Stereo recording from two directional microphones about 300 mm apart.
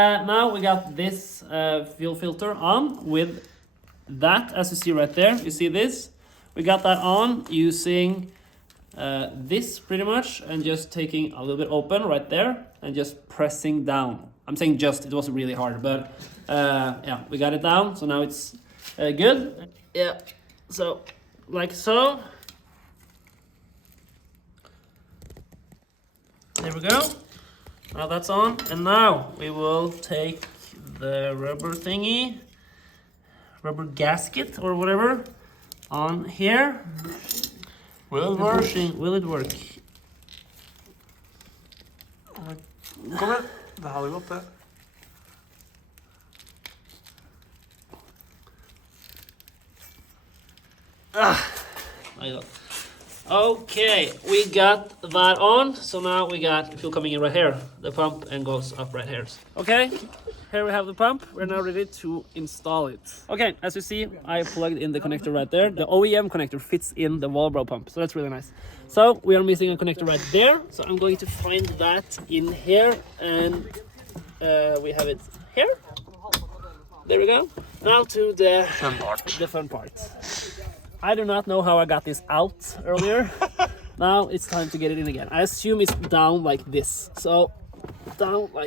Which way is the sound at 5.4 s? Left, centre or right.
Centre.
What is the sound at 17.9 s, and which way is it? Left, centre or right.
Speech, centre.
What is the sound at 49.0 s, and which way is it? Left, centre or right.
Mechanisms, centre.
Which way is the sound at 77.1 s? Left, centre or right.
Left.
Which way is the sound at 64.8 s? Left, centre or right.
Centre.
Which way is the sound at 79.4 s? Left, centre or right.
Centre.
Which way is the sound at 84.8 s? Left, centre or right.
Centre.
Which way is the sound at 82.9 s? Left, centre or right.
Centre.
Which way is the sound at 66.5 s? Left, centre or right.
Centre.